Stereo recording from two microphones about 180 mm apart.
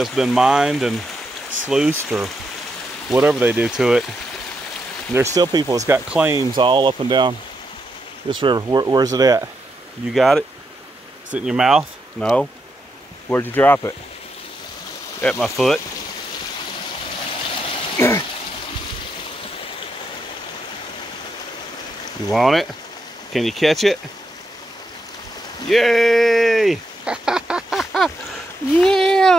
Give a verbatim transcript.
It's been mined and sluiced or whatever they do to it. And there's still people that's got claims all up and down this river. Where, where's it at? You got it? Is it in your mouth? No. Where'd you drop it? At my foot. You want it? Can you catch it? Yay! Yeah!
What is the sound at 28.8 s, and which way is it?
Speech, 5° left (ahead or behind).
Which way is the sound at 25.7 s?
Centre (ahead or behind).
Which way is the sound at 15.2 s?
5° left (ahead or behind).